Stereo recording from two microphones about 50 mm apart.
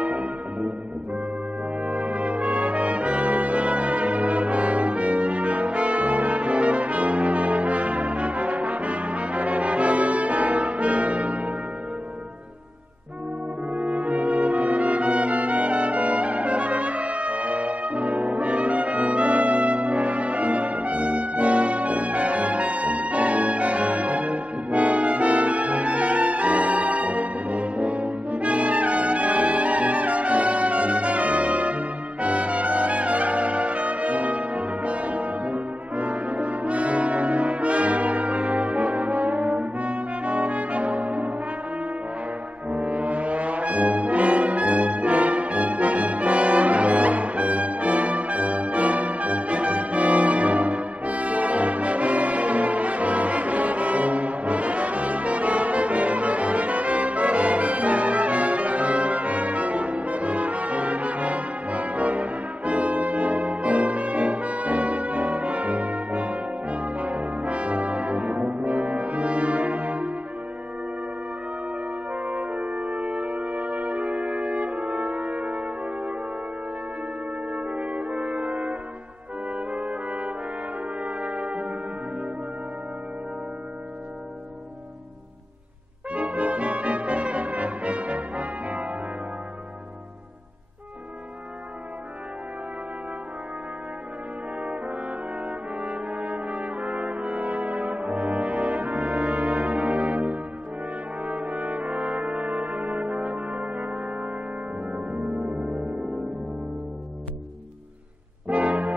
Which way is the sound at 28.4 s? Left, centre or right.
Right.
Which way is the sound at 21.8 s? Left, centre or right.
Right.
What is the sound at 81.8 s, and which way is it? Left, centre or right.
Music, right.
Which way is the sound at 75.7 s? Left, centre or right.
Right.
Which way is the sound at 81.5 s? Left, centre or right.
Centre.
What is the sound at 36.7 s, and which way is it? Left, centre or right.
Brass instrument, right.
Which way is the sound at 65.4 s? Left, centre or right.
Right.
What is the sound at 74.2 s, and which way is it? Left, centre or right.
Brass instrument, centre.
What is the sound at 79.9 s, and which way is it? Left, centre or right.
Brass instrument, right.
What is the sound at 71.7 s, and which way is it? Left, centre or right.
Brass instrument, right.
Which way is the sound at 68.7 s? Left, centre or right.
Right.